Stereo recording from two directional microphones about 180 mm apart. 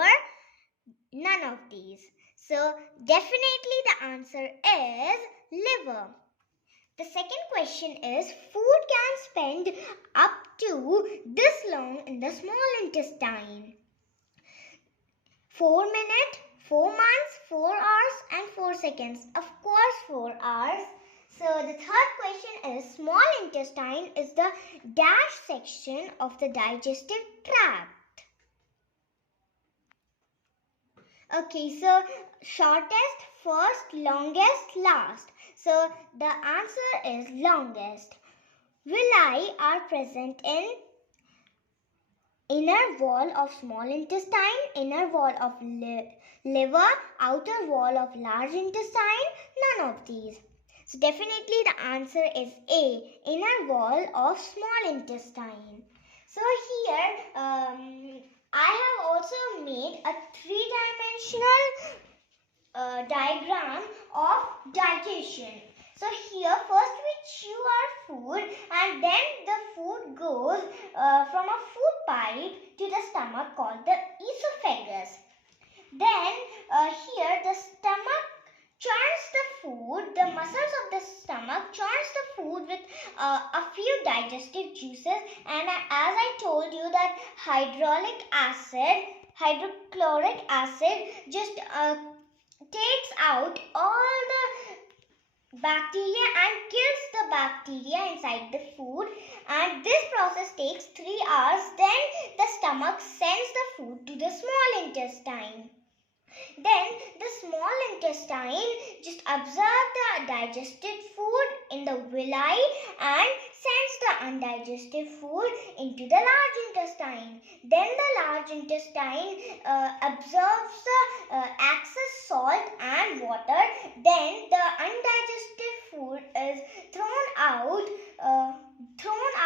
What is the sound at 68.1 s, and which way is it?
A child's voice, 15° right (ahead or behind).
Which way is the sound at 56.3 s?
50° left (ahead or behind).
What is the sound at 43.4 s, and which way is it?
A woman's voice, 55° left (ahead or behind).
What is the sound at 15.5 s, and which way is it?
A child's voice, 50° left (ahead or behind).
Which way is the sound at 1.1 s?
60° left (ahead or behind).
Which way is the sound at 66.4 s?
10° right (ahead or behind).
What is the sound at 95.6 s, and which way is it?
A child's voice, 5° right (ahead or behind).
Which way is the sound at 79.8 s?
5° right (ahead or behind).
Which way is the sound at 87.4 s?
Centre (ahead or behind).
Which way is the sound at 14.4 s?
60° left (ahead or behind).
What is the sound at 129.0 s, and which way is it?
A child's voice, 15° right (ahead or behind).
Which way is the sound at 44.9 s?
45° left (ahead or behind).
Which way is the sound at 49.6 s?
50° left (ahead or behind).